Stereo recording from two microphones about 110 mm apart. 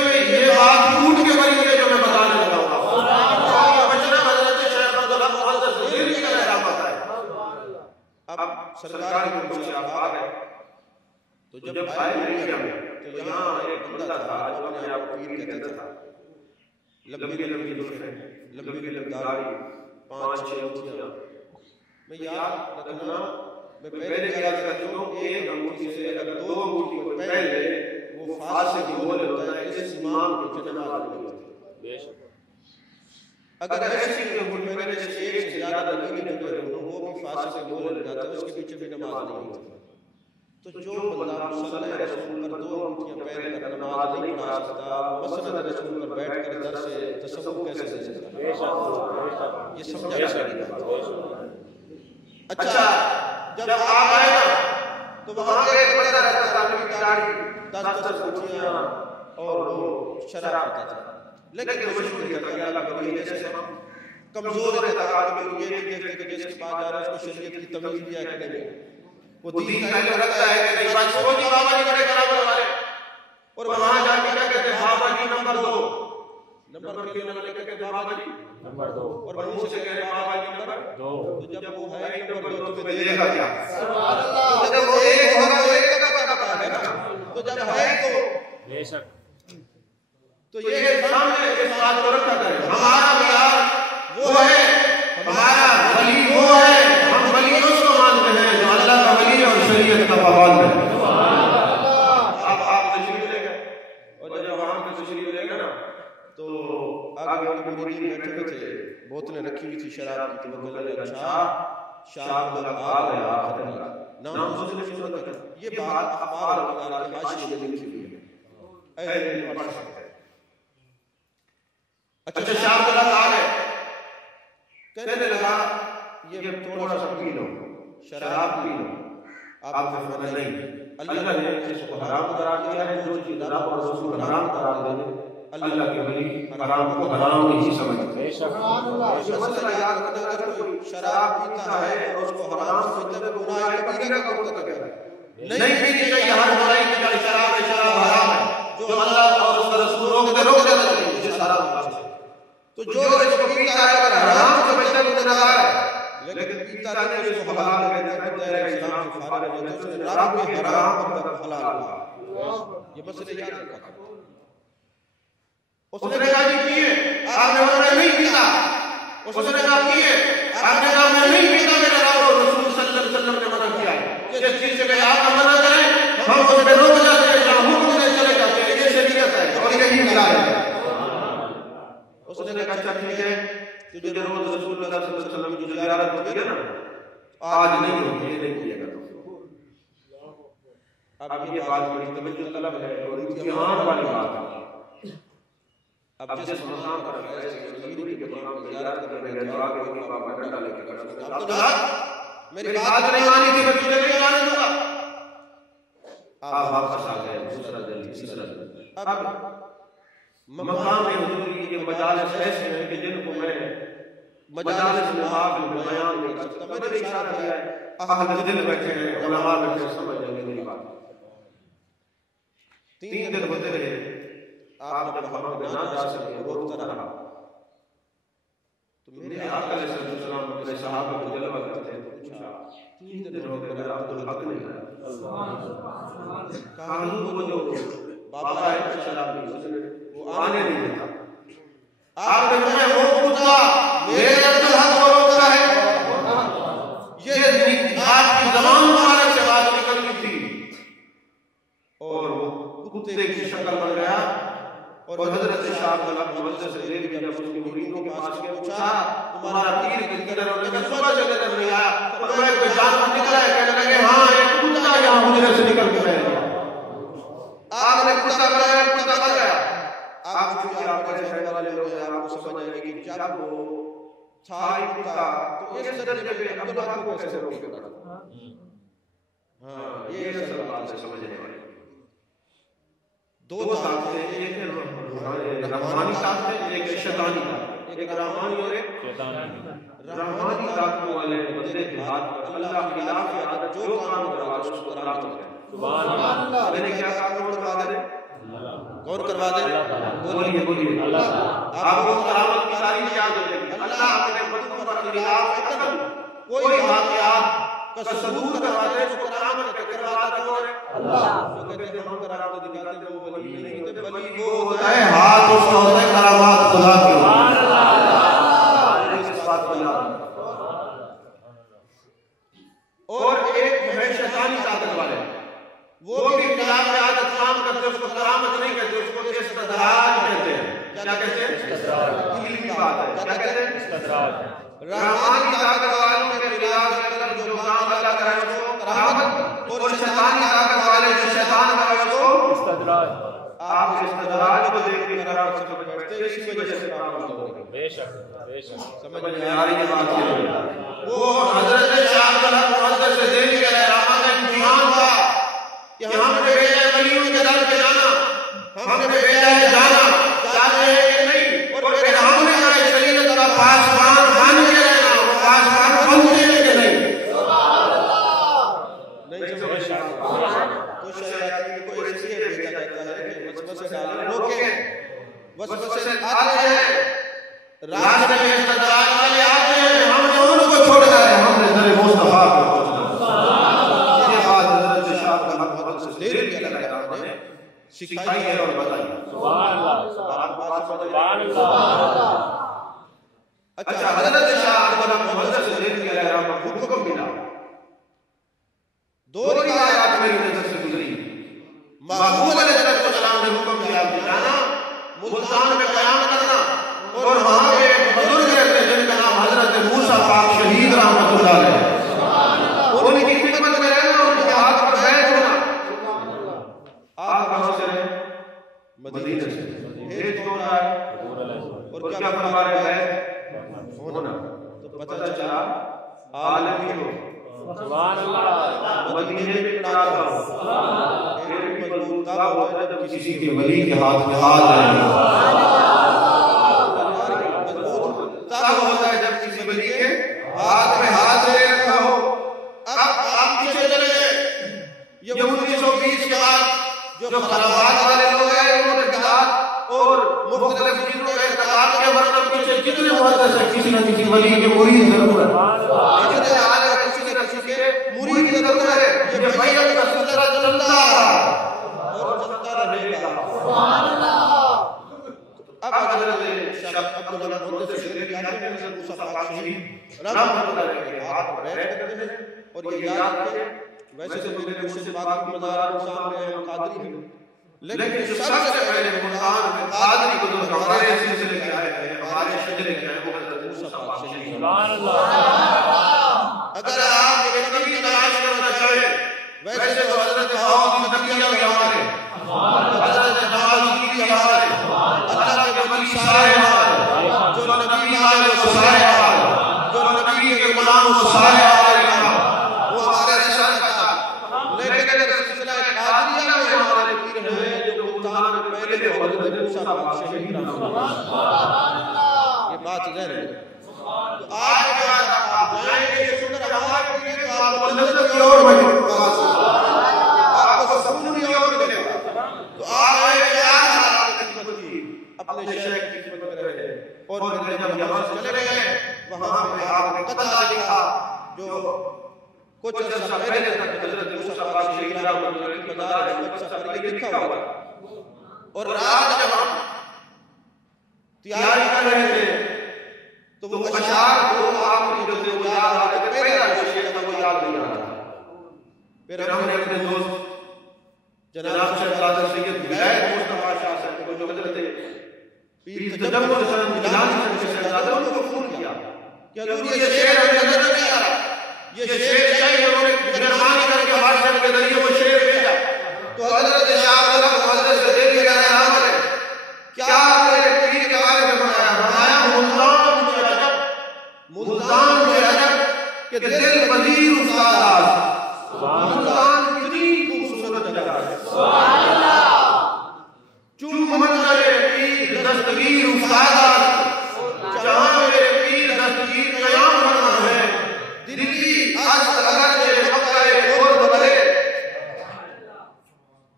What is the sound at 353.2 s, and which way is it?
Music, centre (ahead or behind).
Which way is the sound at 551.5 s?
Centre (ahead or behind).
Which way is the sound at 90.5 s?
Centre (ahead or behind).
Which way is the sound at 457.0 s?
Centre (ahead or behind).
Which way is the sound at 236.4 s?
Centre (ahead or behind).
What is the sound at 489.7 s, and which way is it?
A man's voice, centre (ahead or behind).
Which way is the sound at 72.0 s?
Centre (ahead or behind).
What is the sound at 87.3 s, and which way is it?
A man's voice, centre (ahead or behind).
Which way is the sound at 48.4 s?
55° right (ahead or behind).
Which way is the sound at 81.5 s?
Centre (ahead or behind).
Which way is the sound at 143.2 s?
Centre (ahead or behind).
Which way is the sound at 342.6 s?
50° right (ahead or behind).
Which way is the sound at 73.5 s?
Centre (ahead or behind).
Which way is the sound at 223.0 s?
Centre (ahead or behind).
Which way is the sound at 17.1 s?
Centre (ahead or behind).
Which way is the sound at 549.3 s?
Centre (ahead or behind).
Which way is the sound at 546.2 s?
Centre (ahead or behind).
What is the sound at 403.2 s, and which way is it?
Speech, 25° left (ahead or behind).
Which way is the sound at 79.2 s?
Centre (ahead or behind).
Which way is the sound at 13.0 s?
Centre (ahead or behind).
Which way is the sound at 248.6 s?
Centre (ahead or behind).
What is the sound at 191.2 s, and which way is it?
A man's voice, centre (ahead or behind).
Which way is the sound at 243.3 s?
Centre (ahead or behind).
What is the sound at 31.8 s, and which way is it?
A man's voice, 50° right (ahead or behind).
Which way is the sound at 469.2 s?
Centre (ahead or behind).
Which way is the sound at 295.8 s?
50° right (ahead or behind).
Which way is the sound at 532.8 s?
Centre (ahead or behind).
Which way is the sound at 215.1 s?
Centre (ahead or behind).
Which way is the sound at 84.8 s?
Centre (ahead or behind).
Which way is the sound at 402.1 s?
Centre (ahead or behind).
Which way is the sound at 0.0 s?
Centre (ahead or behind).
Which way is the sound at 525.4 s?
Centre (ahead or behind).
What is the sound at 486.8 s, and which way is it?
A man's voice, centre (ahead or behind).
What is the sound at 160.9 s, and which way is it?
A man's voice, centre (ahead or behind).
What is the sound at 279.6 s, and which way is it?
A man's voice, centre (ahead or behind).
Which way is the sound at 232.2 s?
Centre (ahead or behind).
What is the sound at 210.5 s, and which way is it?
A man's voice, centre (ahead or behind).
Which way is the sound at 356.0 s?
Centre (ahead or behind).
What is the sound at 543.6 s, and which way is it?
A man's voice, centre (ahead or behind).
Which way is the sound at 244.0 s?
Centre (ahead or behind).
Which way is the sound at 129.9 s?
Centre (ahead or behind).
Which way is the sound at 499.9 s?
Centre (ahead or behind).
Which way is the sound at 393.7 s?
Centre (ahead or behind).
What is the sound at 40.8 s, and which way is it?
A man's voice, centre (ahead or behind).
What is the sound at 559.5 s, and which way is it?
A man's voice, centre (ahead or behind).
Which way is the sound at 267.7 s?
Centre (ahead or behind).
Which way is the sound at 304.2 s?
Centre (ahead or behind).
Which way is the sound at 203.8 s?
25° left (ahead or behind).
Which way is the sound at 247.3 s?
Centre (ahead or behind).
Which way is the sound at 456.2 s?
Centre (ahead or behind).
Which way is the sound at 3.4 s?
Centre (ahead or behind).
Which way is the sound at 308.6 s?
Centre (ahead or behind).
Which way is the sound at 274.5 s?
Centre (ahead or behind).